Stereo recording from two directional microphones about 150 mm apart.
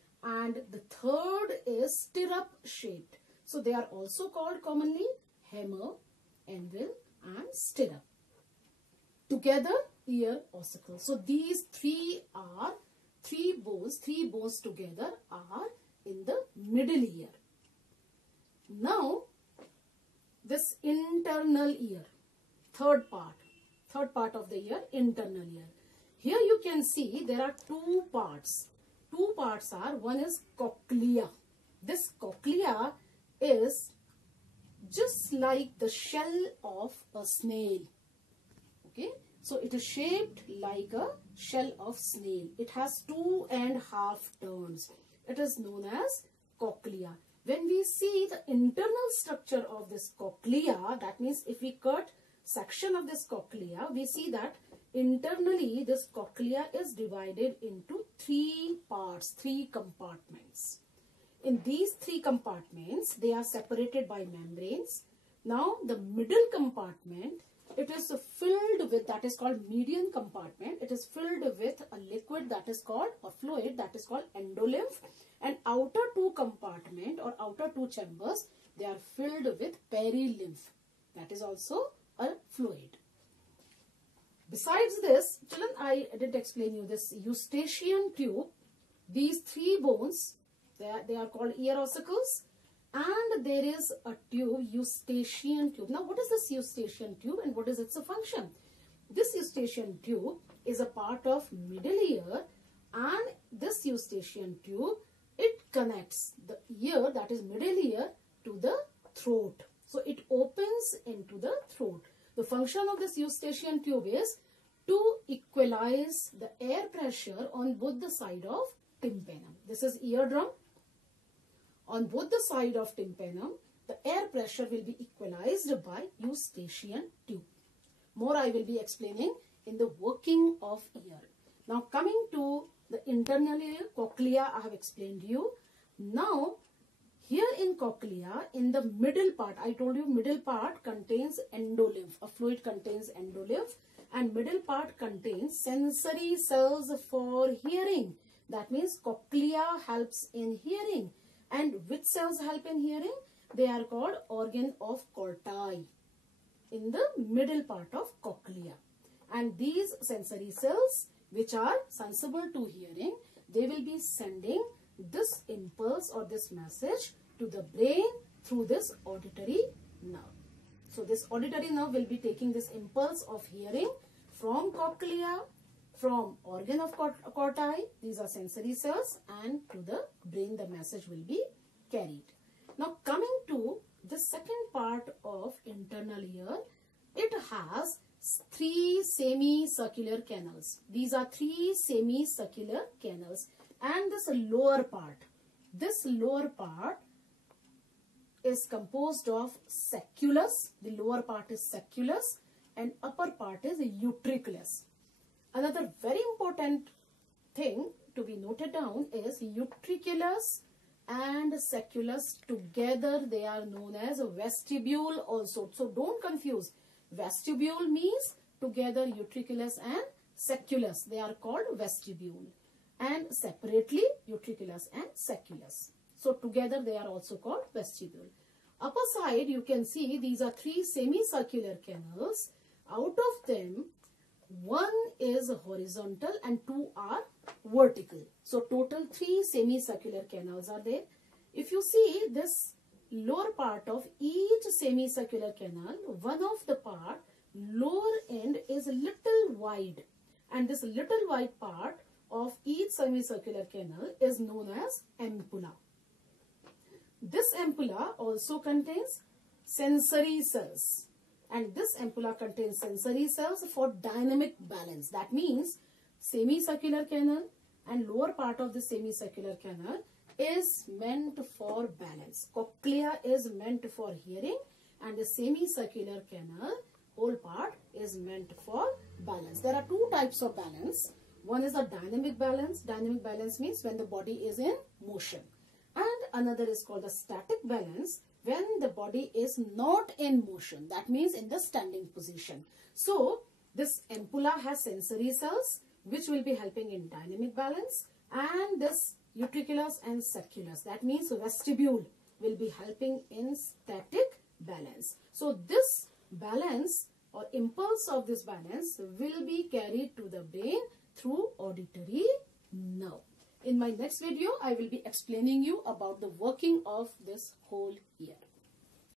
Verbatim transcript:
And the third is stirrup shaped. So they are also called commonly hammer, anvil and stirrup. Together ear ossicle. So these three are three bones, three bones together are in the middle ear. Now this internal ear, third part, third part of the ear, internal ear. Here you can see there are two parts. Two parts are, one is cochlea. This cochlea is just like the shell of a snail. Okay, so it is shaped like a shell of snail. It has two and half turns. It is known as cochlea. When we see the internal structure of this cochlea, that means if we cut section of this cochlea, we see that internally this cochlea is divided into three parts, three compartments. In these three compartments, they are separated by membranes. Now the middle compartment, it is filled with, that is called median compartment. It is filled with a liquid that is called, or fluid that is called endolymph. And outer two compartment or outer two chambers, they are filled with perilymph. That is also a fluid. Besides this, children, I didn't explain you this eustachian tube. These three bones, they are, they are called ear ossicles. And there is a tube, eustachian tube. Now, what is this eustachian tube and what is its function? This eustachian tube is a part of middle ear, and this eustachian tube, it connects the ear, that is middle ear, to the throat. So, it opens into the throat. The function of this eustachian tube is to equalize the air pressure on both the side of tympanum. This is eardrum. On both the side of tympanum, the air pressure will be equalized by eustachian tube. More I will be explaining in the working of ear. Now coming to the internal ear, cochlea I have explained you. Now here in cochlea, in the middle part, I told you middle part contains endolymph. A fluid contains endolymph, and middle part contains sensory cells for hearing. That means cochlea helps in hearing. And which cells help in hearing? They are called organ of Corti in the middle part of cochlea. And these sensory cells, which are sensible to hearing, they will be sending this impulse or this message to the brain through this auditory nerve. So this auditory nerve will be taking this impulse of hearing from cochlea, from organ of corti, these are sensory cells, and to the brain the message will be carried. Now coming to the second part of internal ear, it has three semicircular canals. These are three semicircular canals, and this lower part, this lower part is composed of sacculus. The lower part is sacculus and upper part is utriculus. Another very important thing to be noted down is utriculus and sacculus together, they are known as vestibule also. So don't confuse. Vestibule means together utriculus and sacculus. They are called vestibule, and separately utriculus and sacculus. So together they are also called vestibule. Upper side you can see these are three semicircular canals. Out of them, one is horizontal and two are vertical. So total three semicircular canals are there. If you see this lower part of each semicircular canal, one of the part, lower end is a little wide, and this little wide part of each semicircular canal is known as ampulla. This ampulla also contains sensory cells, and this ampulla contains sensory cells for dynamic balance. That means semicircular canal and lower part of the semicircular canal is meant for balance. Cochlea is meant for hearing, and the semicircular canal whole part is meant for balance. There are two types of balance. One is a dynamic balance. Dynamic balance means when the body is in motion, and another is called a static balance, when the body is not in motion. That means in the standing position. So this ampulla has sensory cells which will be helping in dynamic balance, and this utriculus and sacculus, that means vestibule, will be helping in static balance. So this balance or impulse of this balance will be carried to the brain through auditory nerve. In my next video, I will be explaining you about the working of this whole ear.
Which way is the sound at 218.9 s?
5° right (ahead or behind).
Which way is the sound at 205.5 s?
10° right (ahead or behind).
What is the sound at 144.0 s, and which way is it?
A woman's voice, 10° right (ahead or behind).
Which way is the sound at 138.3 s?
10° right (ahead or behind).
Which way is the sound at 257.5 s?
10° right (ahead or behind).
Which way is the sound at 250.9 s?
10° right (ahead or behind).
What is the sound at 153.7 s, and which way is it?
A woman's voice, 10° right (ahead or behind).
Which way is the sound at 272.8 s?
10° right (ahead or behind).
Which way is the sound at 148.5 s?
10° right (ahead or behind).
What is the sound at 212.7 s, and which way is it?
A woman's voice, 5° right (ahead or behind).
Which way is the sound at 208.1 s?
10° right (ahead or behind).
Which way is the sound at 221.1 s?
5° right (ahead or behind).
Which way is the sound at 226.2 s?
5° right (ahead or behind).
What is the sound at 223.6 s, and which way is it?
A woman's voice, 10° right (ahead or behind).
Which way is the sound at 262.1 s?
15° right (ahead or behind).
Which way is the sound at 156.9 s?
10° right (ahead or behind).